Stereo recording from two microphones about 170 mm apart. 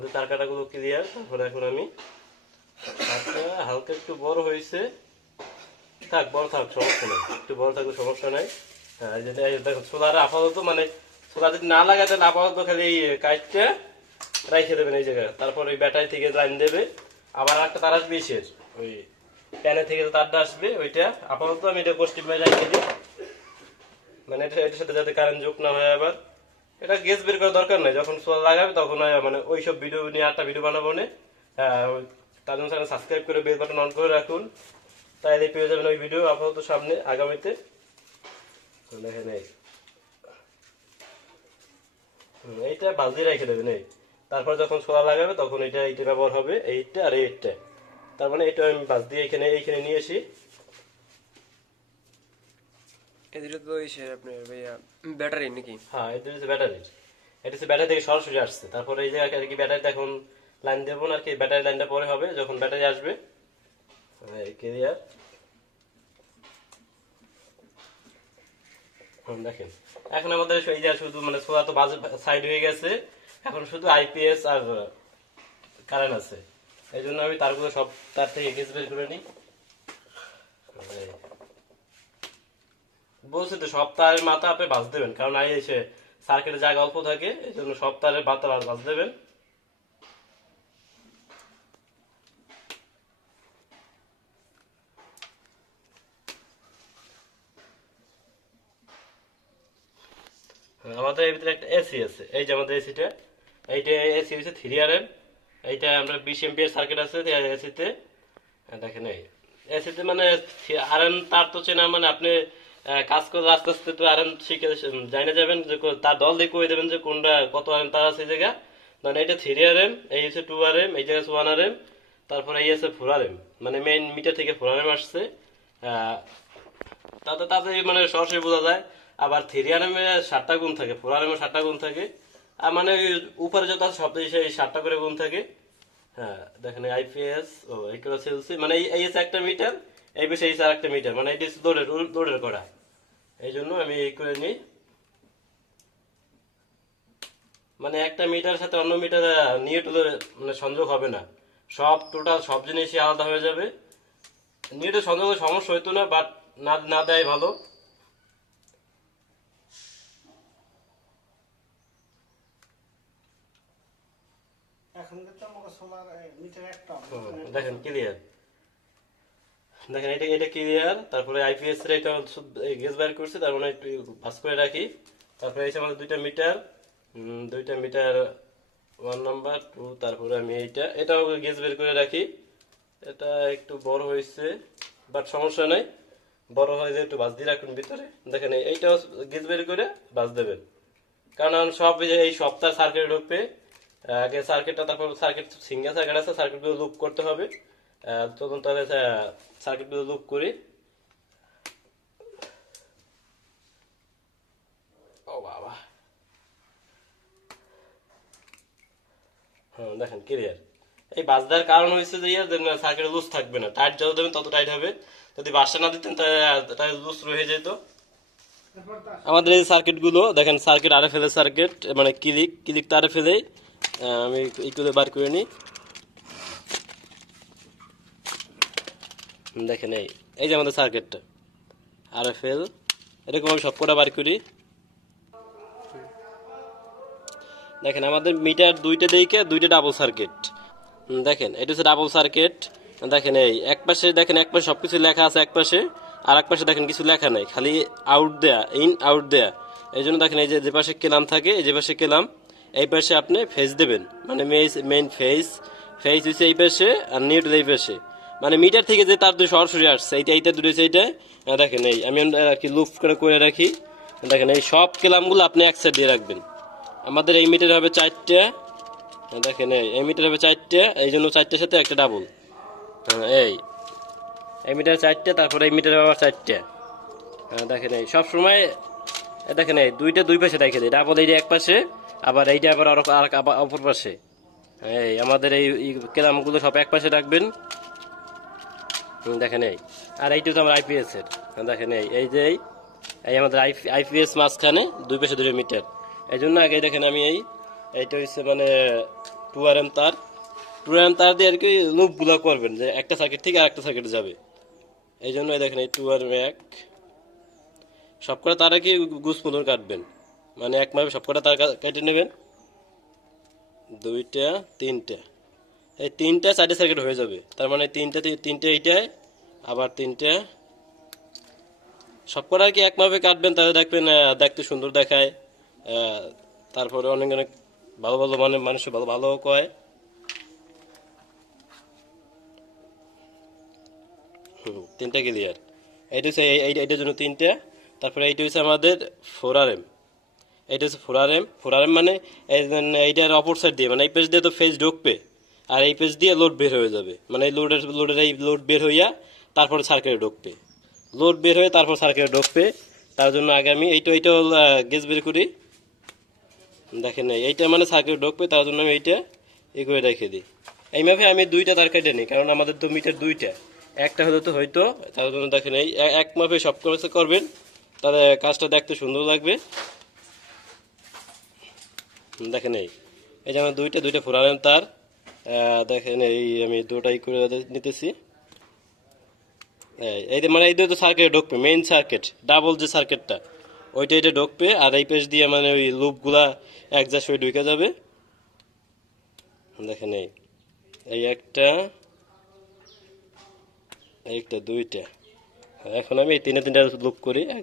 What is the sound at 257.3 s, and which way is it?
A man's voice, 25° left (ahead or behind).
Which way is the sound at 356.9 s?
40° left (ahead or behind).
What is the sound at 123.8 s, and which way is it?
Speech, 50° left (ahead or behind).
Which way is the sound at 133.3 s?
45° left (ahead or behind).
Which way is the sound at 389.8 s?
45° left (ahead or behind).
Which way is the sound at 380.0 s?
45° left (ahead or behind).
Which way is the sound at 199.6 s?
35° left (ahead or behind).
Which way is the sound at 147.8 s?
40° left (ahead or behind).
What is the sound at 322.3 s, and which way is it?
A man's voice, 35° left (ahead or behind).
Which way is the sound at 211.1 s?
40° left (ahead or behind).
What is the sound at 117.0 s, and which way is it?
A man's voice, 45° left (ahead or behind).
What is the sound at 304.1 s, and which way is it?
A man's voice, 35° left (ahead or behind).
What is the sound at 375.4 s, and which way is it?
A man's voice, 50° left (ahead or behind).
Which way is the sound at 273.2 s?
25° left (ahead or behind).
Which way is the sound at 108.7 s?
50° left (ahead or behind).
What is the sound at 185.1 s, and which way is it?
Speech, 30° left (ahead or behind).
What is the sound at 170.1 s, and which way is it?
Speech, 45° left (ahead or behind).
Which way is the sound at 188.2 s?
35° left (ahead or behind).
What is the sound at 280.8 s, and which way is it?
Speech, 65° left (ahead or behind).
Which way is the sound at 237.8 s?
45° left (ahead or behind).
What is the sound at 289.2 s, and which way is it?
A man's voice, 65° left (ahead or behind).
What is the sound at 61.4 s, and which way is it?
A man's voice, 40° left (ahead or behind).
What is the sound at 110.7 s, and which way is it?
A man's voice, 45° left (ahead or behind).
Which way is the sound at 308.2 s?
35° left (ahead or behind).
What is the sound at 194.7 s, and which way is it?
Speech, 40° left (ahead or behind).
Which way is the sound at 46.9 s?
45° left (ahead or behind).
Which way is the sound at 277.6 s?
60° left (ahead or behind).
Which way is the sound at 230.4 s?
30° left (ahead or behind).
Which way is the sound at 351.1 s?
30° left (ahead or behind).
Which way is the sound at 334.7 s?
40° left (ahead or behind).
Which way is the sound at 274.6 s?
65° left (ahead or behind).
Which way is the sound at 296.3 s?
65° left (ahead or behind).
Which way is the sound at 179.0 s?
40° left (ahead or behind).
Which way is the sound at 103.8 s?
60° left (ahead or behind).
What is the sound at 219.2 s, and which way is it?
A man's voice, 35° left (ahead or behind).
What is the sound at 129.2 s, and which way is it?
A man's voice, 40° left (ahead or behind).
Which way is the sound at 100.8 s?
Centre (ahead or behind).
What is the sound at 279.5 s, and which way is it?
A man's voice, 70° left (ahead or behind).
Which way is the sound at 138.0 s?
40° left (ahead or behind).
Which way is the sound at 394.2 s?
45° left (ahead or behind).